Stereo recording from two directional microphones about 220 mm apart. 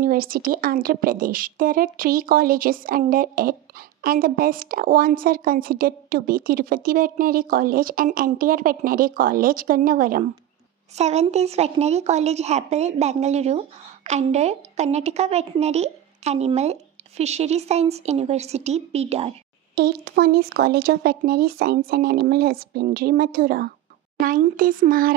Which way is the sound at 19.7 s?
45° right (ahead or behind).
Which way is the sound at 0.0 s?
40° right (ahead or behind).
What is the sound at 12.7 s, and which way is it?
A woman's voice, 30° right (ahead or behind).